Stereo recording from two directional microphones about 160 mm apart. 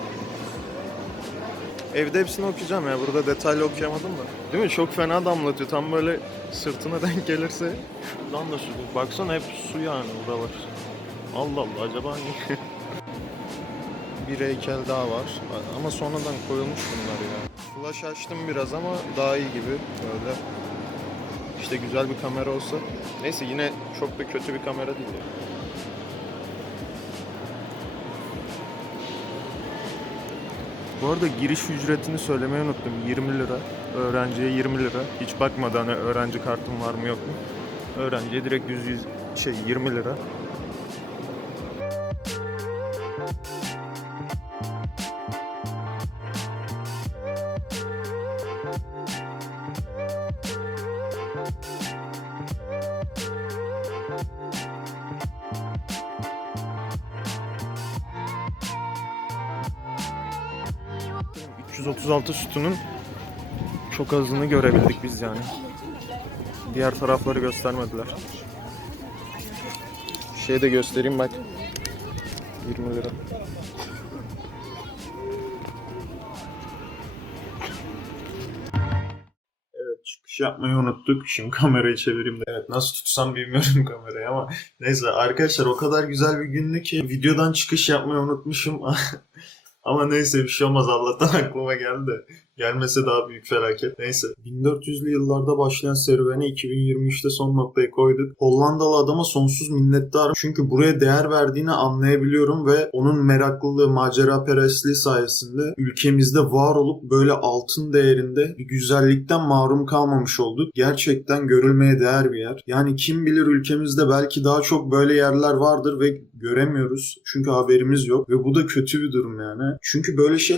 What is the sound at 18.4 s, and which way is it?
Speech, centre (ahead or behind).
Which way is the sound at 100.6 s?
5° right (ahead or behind).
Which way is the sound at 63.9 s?
10° right (ahead or behind).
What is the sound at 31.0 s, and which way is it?
Speech, 5° right (ahead or behind).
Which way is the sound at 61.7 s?
15° right (ahead or behind).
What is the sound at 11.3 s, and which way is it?
Speech, centre (ahead or behind).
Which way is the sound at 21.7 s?
Centre (ahead or behind).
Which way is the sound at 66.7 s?
10° right (ahead or behind).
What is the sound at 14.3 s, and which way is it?
Speech, centre (ahead or behind).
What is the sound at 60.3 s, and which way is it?
Music, centre (ahead or behind).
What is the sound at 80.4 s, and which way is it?
Speech, 5° right (ahead or behind).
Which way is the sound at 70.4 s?
20° right (ahead or behind).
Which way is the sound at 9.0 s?
Centre (ahead or behind).